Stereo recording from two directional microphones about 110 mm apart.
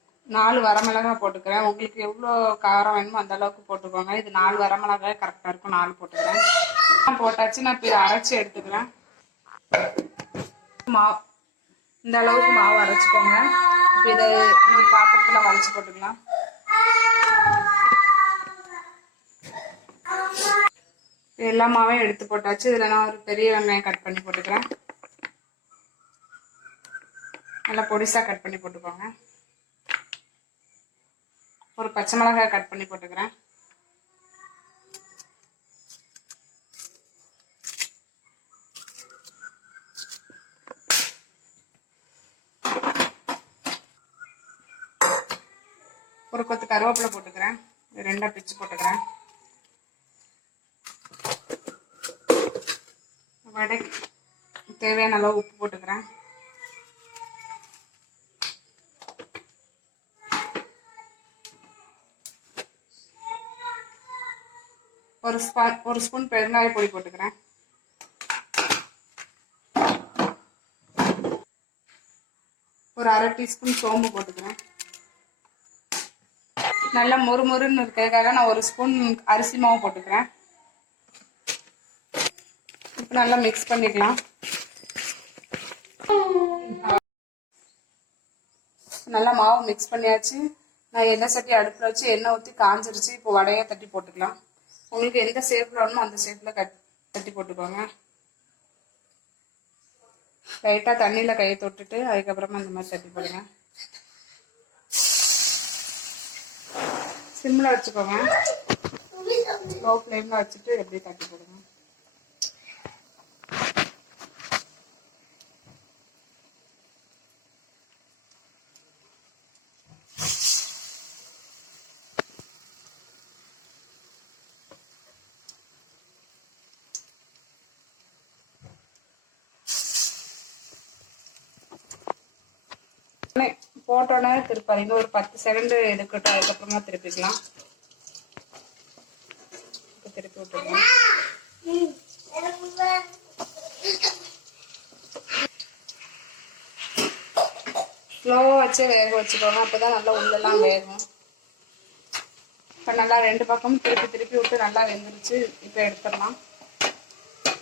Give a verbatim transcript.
நாலு வரமிளகாய் போட்டுக்கிறேன். உங்களுக்கு எவ்வளோ காரம் வேணுமோ அந்த அளவுக்கு போட்டுக்கோங்க. இது நாலு வரமிளகாய் கரெக்டாக இருக்கும். நாலு போட்டுக்கிறேன். போட்டாச்சு. நான் இப்போ அரைச்சி எடுத்துக்கிறேன். மாவு இந்த அளவுக்கு மாவு அரைச்சிக்கோங்க. இப்போ இதை இன்னொரு பாத்திரத்தில் வளைச்சி போட்டுக்கலாம். எல்லா மாவையும் எடுத்து போட்டாச்சு. இதில் நான் ஒரு பெரிய வெங்காயம் கட் பண்ணி போட்டுக்கிறேன். நல்லா பொடிசாக கட் பண்ணி போட்டுக்கோங்க. ஒரு பச்சை மிளகாய் கட் பண்ணி போட்டுக்கிறேன். ஒரு கொத்து கருவேப்பிலை போட்டுக்கிறேன். ரெண்டா பிச்சு போட்டுக்கிறேன். வடைக்கு தேவையான அளவு உப்பு போட்டுக்கிறேன். ஒரு ஸ்பா ஒரு ஸ்பூன் பெருங்காய பொடி போட்டுக்கிறேன். ஒரு அரை டீஸ்பூன் சோம்பு போட்டுக்கிறேன். நல்லா மொறு மொறுன்னு இருக்கிறதுக்காக நான் ஒரு ஸ்பூன் அரிசி மாவு போட்டுக்கிறேன். இப்போ நல்லா மிக்ஸ் பண்ணிக்கலாம். நல்லா மாவு மிக்ஸ் பண்ணியாச்சு. நான் எண்ணெய் சட்டி அடுப்பில் வச்சு எண்ணெய் ஊற்றி காஞ்சிருச்சு. இப்போ வடையை தட்டி போட்டுக்கலாம். உங்களுக்கு எந்த ஷேப்பில் வேணுமோ அந்த ஷேப்பில் கட் தட்டி போட்டுக்கோங்க. லைட்டாக தண்ணியில் கையை தொட்டுட்டு அதுக்கப்புறமா இந்த மாதிரி தட்டி போடுங்க. சிம்மில் வச்சுக்கோங்க. லோ ஃப்ளேமில் வச்சுட்டு எப்படி தட்டி போடுங்க. போட்டோன்னே திருப்பாரு. இன்னும் ஒரு பத்து செகண்ட் எடுக்கட்டும். அதுக்கப்புறமா திருப்பிக்கலாம். திருப்பி விட்டுருங்க. ஸ்லோவாக வச்சு வேக வச்சுக்கோங்க. அப்போதான் நல்லா உள்ளெல்லாம் வேகும். இப்போ நல்லா ரெண்டு பக்கமும் திருப்பி திருப்பி விட்டு நல்லா வெந்துருச்சு. இப்போ எடுத்துடலாம்.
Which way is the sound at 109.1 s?
30° left (ahead or behind).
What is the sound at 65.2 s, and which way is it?
Speech, 30° left (ahead or behind).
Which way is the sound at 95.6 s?
30° left (ahead or behind).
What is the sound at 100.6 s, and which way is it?
A woman's voice, 35° left (ahead or behind).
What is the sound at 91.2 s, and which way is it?
A woman's voice, 30° left (ahead or behind).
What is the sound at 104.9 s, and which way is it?
Hiss, 25° left (ahead or behind).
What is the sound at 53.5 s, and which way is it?
Speech, 25° left (ahead or behind).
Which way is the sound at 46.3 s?
35° left (ahead or behind).